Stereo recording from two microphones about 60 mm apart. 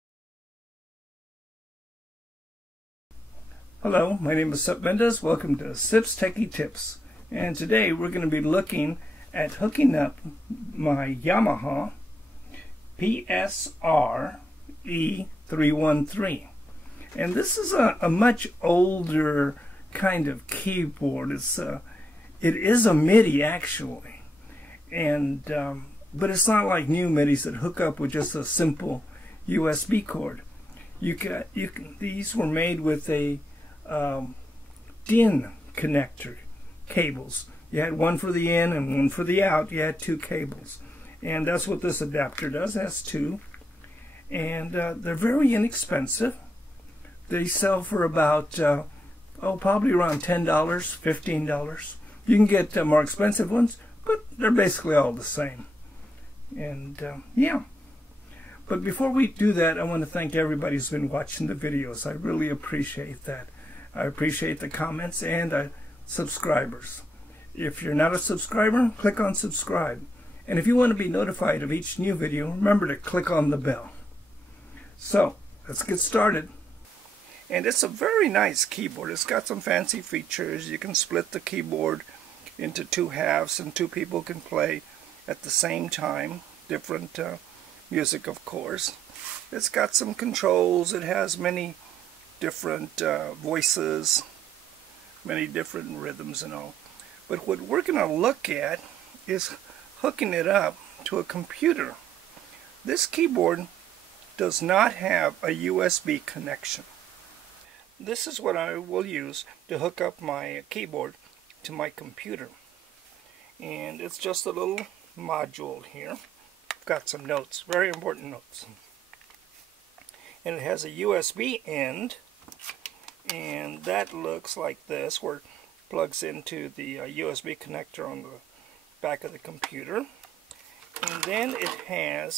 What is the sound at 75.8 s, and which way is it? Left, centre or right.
A man's voice, left.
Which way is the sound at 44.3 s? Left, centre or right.
Left.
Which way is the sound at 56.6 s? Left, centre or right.
Left.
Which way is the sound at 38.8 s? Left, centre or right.
Left.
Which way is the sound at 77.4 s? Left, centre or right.
Centre.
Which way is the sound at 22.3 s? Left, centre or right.
Left.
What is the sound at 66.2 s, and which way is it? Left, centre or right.
A man's voice, left.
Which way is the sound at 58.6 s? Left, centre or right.
Left.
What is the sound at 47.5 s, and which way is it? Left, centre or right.
Speech, left.